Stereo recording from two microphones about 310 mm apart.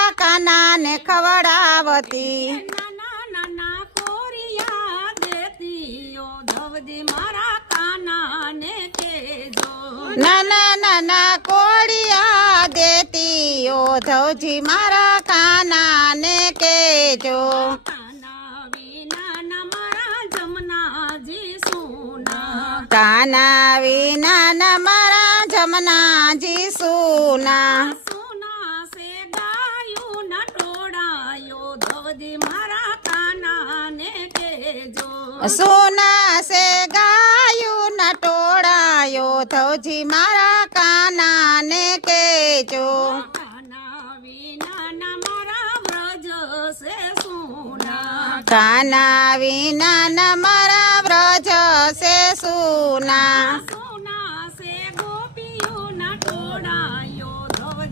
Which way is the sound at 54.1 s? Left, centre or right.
Centre.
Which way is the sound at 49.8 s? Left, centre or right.
Centre.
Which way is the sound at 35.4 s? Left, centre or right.
Centre.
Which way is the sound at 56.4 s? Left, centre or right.
Centre.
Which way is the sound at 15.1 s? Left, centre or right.
Centre.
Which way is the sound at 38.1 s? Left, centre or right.
Centre.